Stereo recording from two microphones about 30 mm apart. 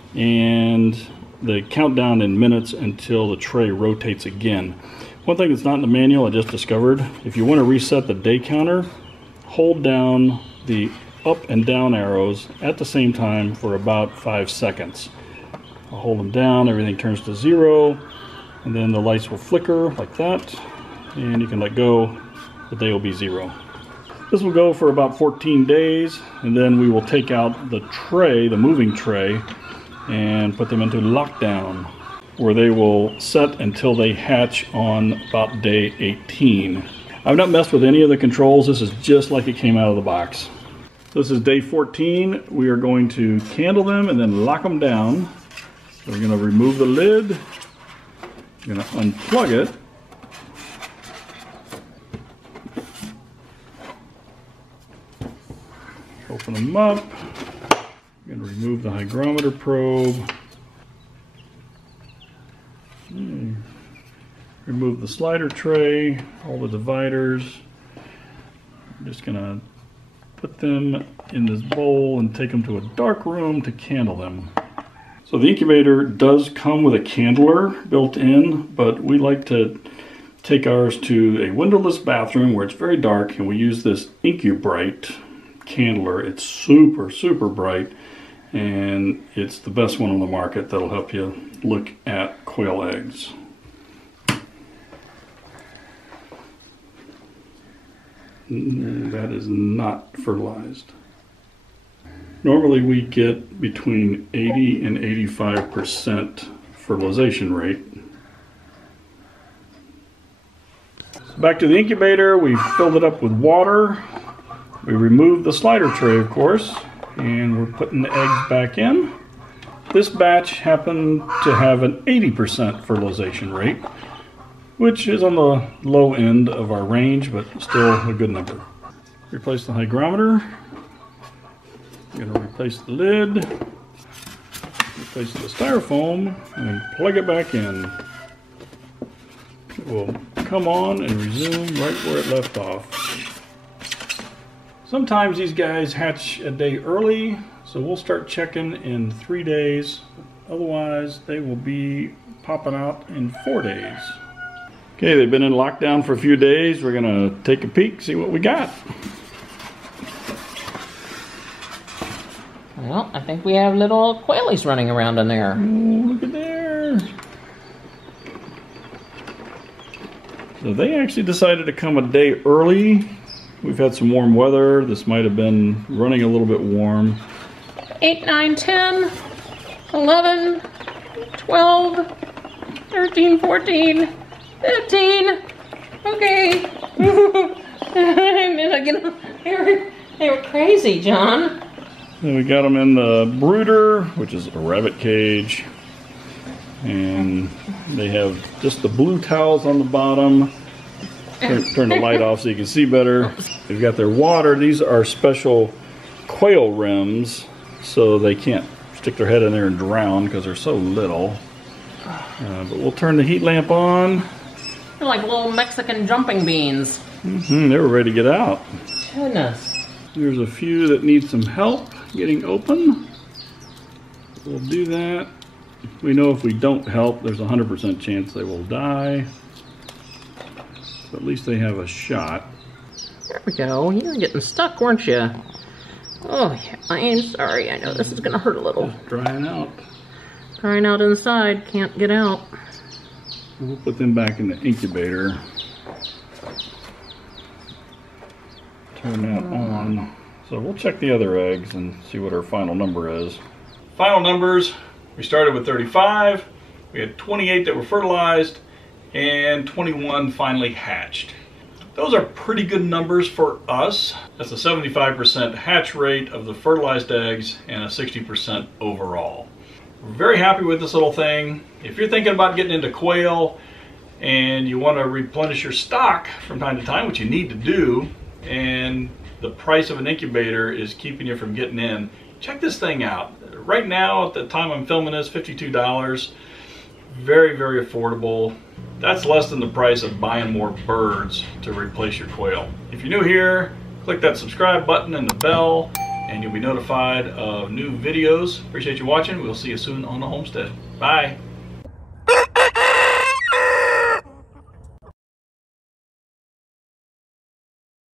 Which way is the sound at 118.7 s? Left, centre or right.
Centre.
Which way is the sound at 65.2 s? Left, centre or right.
Centre.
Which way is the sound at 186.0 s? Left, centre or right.
Centre.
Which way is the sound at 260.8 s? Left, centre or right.
Centre.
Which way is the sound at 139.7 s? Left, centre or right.
Centre.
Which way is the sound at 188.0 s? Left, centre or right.
Left.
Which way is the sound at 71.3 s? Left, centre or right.
Centre.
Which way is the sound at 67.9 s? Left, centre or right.
Centre.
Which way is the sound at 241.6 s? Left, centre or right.
Right.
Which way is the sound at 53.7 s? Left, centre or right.
Centre.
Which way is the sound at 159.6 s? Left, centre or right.
Centre.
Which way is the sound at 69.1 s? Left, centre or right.
Centre.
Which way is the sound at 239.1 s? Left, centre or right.
Centre.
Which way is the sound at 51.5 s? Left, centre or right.
Centre.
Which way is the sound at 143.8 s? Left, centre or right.
Centre.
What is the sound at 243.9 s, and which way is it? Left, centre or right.
Speech, centre.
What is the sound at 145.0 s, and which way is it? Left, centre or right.
A man's voice, centre.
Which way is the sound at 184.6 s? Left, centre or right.
Left.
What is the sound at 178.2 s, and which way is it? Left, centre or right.
A woman's voice, left.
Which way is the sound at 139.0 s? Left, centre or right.
Left.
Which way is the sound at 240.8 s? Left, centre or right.
Right.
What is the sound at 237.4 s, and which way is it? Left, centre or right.
Speech, right.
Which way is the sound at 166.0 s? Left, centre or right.
Centre.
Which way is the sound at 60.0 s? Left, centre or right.
Centre.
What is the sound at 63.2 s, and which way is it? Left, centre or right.
Roaring cats, centre.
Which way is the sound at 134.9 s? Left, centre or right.
Centre.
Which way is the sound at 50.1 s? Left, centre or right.
Centre.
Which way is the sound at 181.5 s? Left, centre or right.
Left.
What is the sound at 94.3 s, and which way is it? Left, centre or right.
Finger snapping, centre.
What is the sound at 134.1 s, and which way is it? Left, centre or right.
Scissors, centre.